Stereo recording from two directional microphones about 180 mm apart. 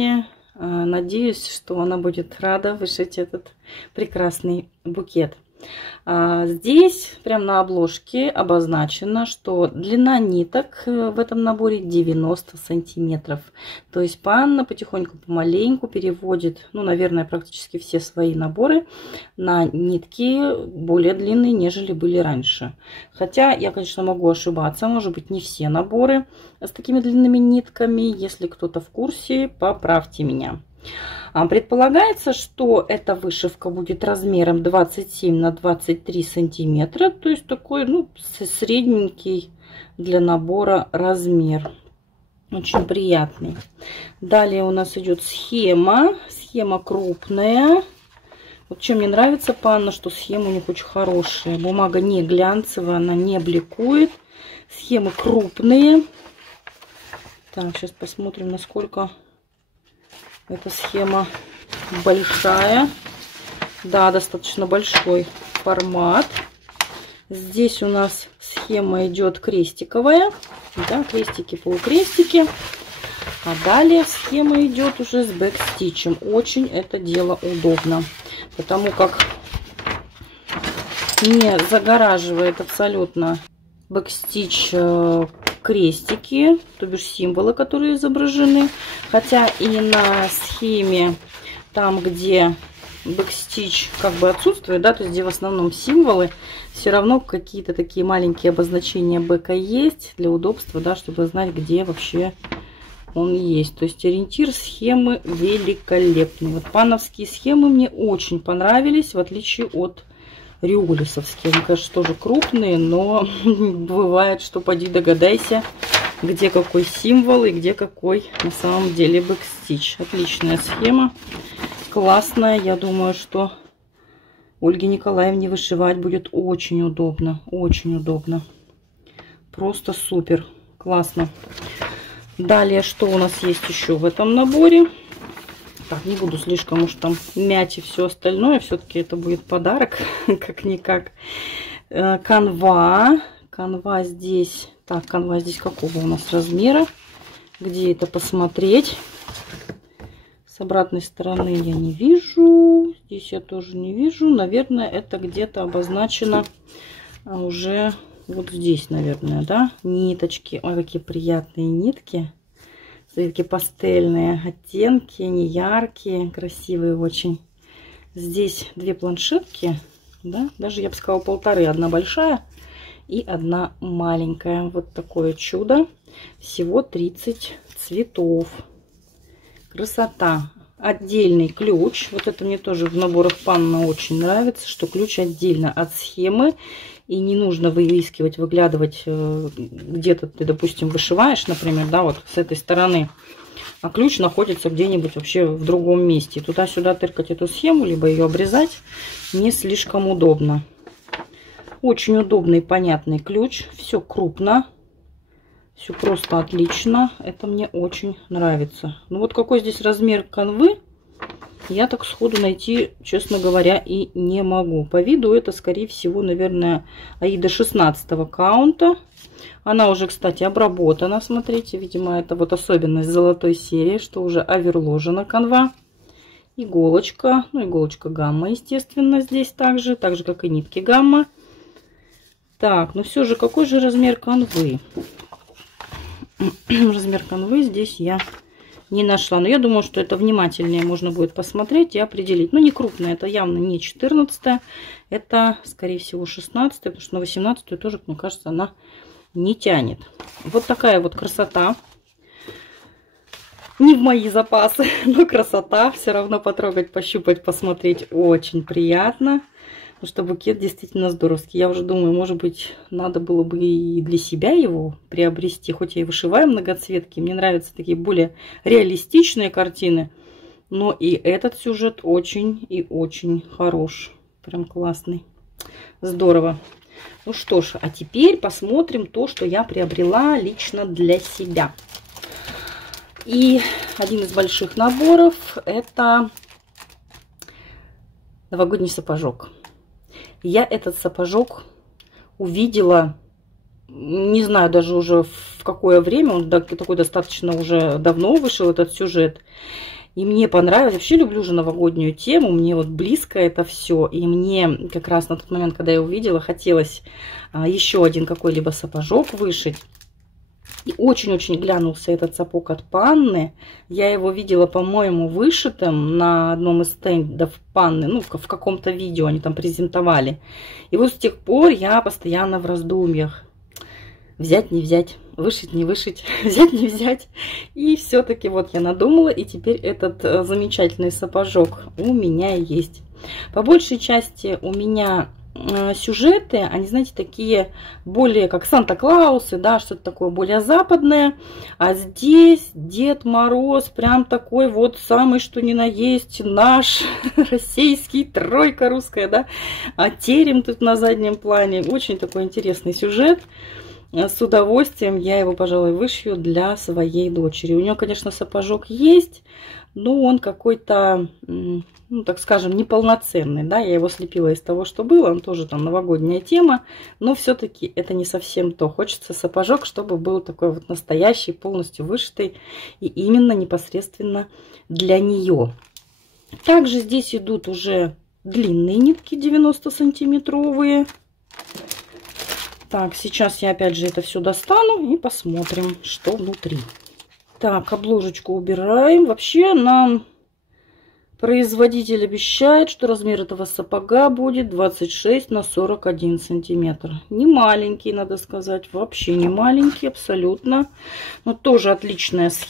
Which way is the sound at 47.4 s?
30° left (ahead or behind).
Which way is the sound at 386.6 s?
40° left (ahead or behind).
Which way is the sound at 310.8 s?
35° left (ahead or behind).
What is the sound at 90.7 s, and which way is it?
Speech, 35° left (ahead or behind).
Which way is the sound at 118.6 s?
40° left (ahead or behind).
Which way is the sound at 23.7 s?
35° left (ahead or behind).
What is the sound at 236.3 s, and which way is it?
Speech, 45° left (ahead or behind).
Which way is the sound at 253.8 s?
35° left (ahead or behind).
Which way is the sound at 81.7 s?
30° left (ahead or behind).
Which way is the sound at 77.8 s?
30° left (ahead or behind).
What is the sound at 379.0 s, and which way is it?
Speech, 35° left (ahead or behind).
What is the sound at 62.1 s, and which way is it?
Speech, 25° left (ahead or behind).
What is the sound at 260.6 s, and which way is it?
Speech, 35° left (ahead or behind).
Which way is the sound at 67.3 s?
30° left (ahead or behind).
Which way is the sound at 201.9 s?
35° left (ahead or behind).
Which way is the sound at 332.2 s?
30° left (ahead or behind).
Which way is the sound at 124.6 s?
35° left (ahead or behind).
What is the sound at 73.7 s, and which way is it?
Speech, 30° left (ahead or behind).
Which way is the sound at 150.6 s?
35° left (ahead or behind).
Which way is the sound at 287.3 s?
30° left (ahead or behind).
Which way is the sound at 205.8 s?
35° left (ahead or behind).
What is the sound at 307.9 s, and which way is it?
Speech, 35° left (ahead or behind).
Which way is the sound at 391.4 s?
35° left (ahead or behind).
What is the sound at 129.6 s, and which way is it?
Speech, 35° left (ahead or behind).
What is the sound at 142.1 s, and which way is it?
Speech, 35° left (ahead or behind).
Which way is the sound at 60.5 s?
35° left (ahead or behind).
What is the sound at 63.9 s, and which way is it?
Speech, 30° left (ahead or behind).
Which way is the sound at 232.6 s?
40° left (ahead or behind).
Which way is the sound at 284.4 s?
30° left (ahead or behind).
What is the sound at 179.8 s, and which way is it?
Speech, 40° left (ahead or behind).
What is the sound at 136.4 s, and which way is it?
Speech, 35° left (ahead or behind).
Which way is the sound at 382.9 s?
40° left (ahead or behind).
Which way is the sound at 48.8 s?
35° left (ahead or behind).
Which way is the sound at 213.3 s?
40° left (ahead or behind).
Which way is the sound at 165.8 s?
35° left (ahead or behind).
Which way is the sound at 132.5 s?
40° left (ahead or behind).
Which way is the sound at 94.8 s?
25° left (ahead or behind).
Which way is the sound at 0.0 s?
30° left (ahead or behind).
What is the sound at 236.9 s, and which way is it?
Speech, 40° left (ahead or behind).